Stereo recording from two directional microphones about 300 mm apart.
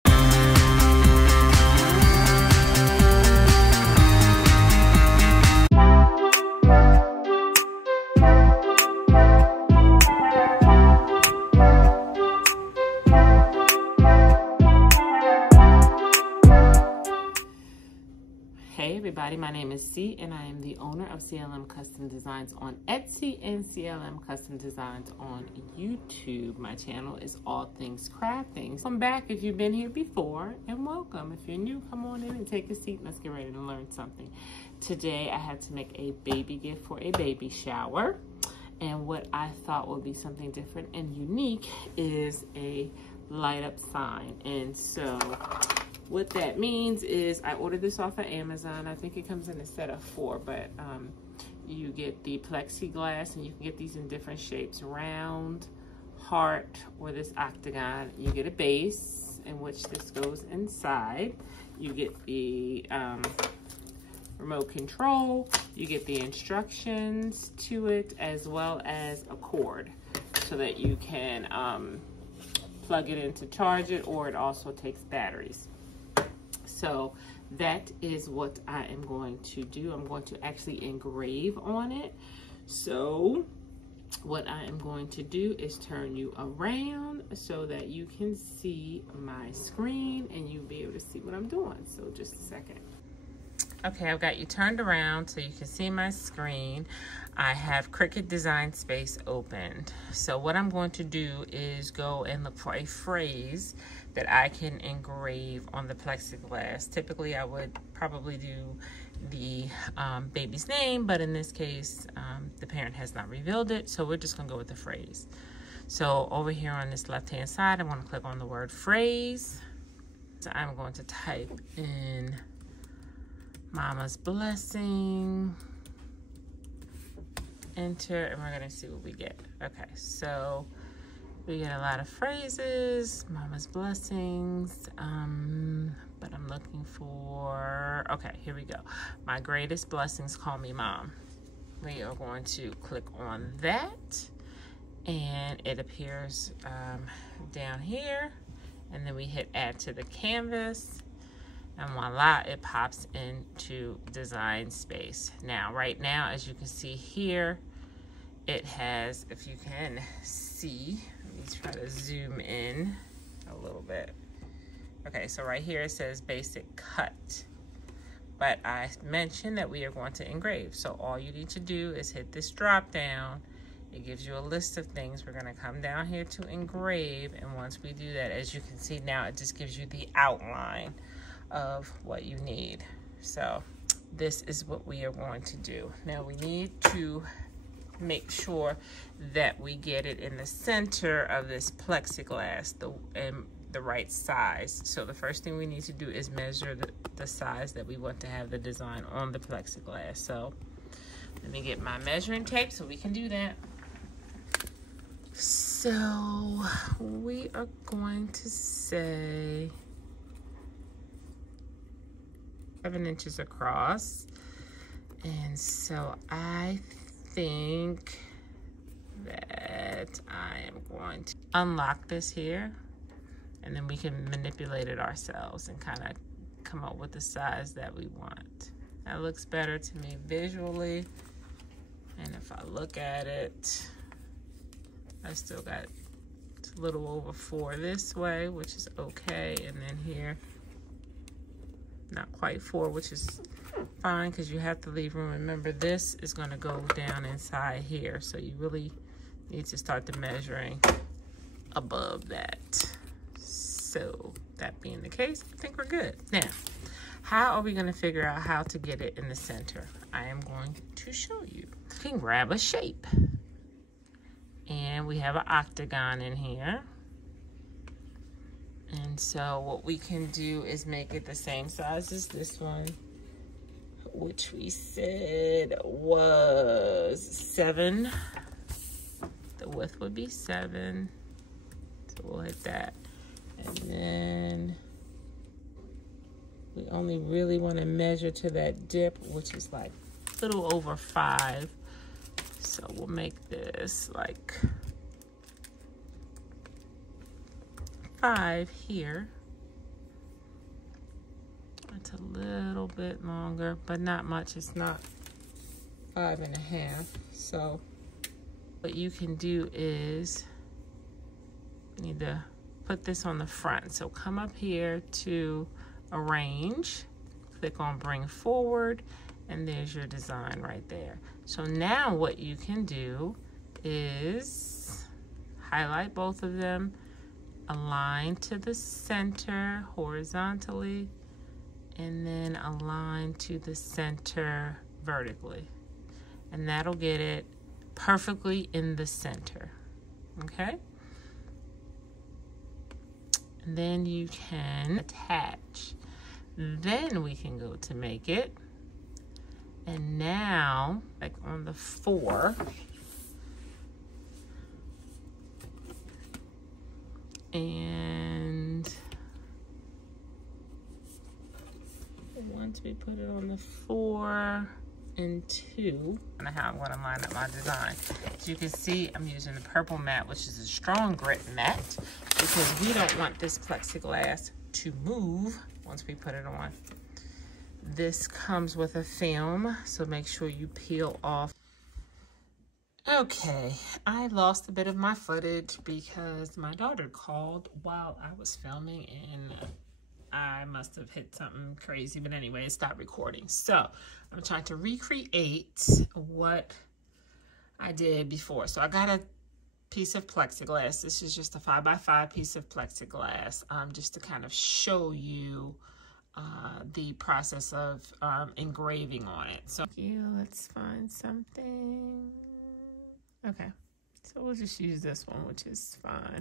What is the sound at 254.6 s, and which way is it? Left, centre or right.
Speech, centre.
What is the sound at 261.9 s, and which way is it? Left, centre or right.
Speech, centre.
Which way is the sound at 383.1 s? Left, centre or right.
Centre.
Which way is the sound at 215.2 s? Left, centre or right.
Centre.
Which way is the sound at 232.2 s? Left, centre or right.
Centre.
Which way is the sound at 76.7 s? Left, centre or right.
Centre.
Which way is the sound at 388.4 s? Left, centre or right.
Centre.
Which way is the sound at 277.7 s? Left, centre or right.
Centre.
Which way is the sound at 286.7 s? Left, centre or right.
Centre.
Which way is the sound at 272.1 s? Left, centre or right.
Centre.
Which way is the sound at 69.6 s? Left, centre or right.
Centre.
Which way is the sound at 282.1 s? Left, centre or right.
Centre.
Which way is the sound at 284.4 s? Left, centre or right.
Centre.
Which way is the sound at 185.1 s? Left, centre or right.
Centre.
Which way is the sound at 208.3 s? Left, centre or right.
Centre.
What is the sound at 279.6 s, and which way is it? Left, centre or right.
Speech, centre.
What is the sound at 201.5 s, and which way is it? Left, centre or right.
Speech, centre.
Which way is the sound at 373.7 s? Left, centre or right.
Centre.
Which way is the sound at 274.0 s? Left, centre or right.
Left.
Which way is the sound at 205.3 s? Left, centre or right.
Centre.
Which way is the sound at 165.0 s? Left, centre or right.
Centre.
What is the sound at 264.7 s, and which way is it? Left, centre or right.
Speech, centre.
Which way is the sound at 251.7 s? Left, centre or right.
Centre.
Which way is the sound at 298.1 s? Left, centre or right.
Centre.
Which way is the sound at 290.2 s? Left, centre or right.
Centre.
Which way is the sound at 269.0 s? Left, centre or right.
Centre.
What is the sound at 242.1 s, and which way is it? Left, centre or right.
Speech, centre.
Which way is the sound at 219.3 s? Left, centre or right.
Centre.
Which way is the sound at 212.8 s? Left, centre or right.
Centre.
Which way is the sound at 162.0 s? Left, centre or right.
Centre.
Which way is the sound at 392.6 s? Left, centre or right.
Centre.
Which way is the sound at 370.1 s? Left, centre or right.
Centre.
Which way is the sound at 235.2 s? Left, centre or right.
Centre.